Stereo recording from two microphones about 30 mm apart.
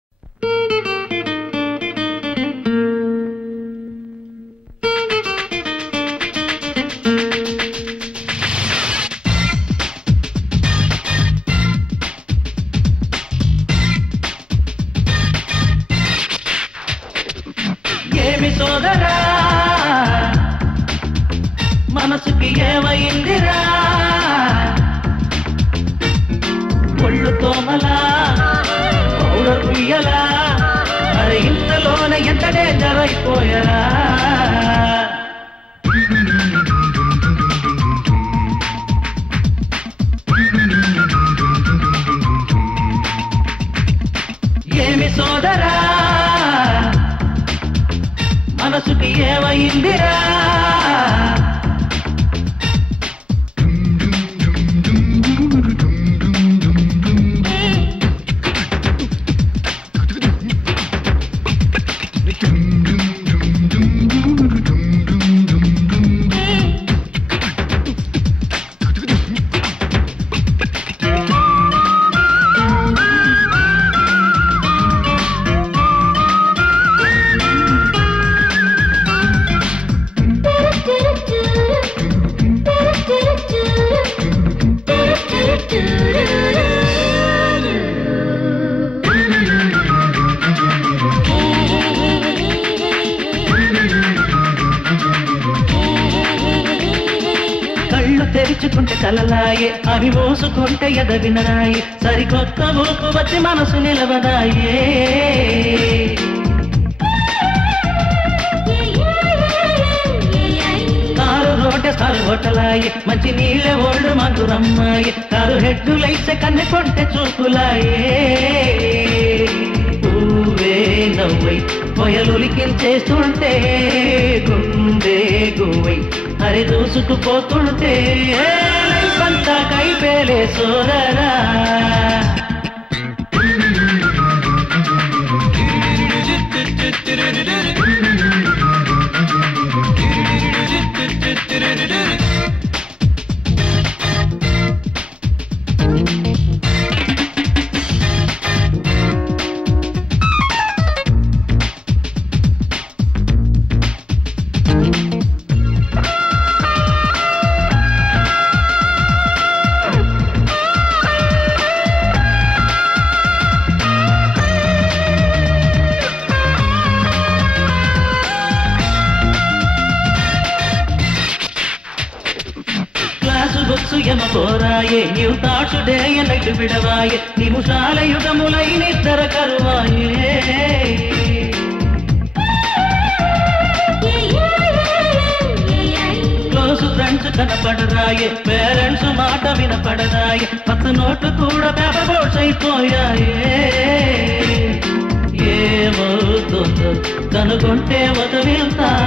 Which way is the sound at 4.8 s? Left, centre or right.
Right.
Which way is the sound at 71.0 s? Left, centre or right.
Right.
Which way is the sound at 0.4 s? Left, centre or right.
Right.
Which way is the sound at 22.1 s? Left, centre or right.
Right.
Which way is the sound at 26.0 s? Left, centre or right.
Right.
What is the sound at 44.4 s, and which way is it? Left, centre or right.
Music, right.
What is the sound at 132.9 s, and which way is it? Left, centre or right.
Music, right.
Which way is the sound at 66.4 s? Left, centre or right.
Right.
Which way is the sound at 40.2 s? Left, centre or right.
Right.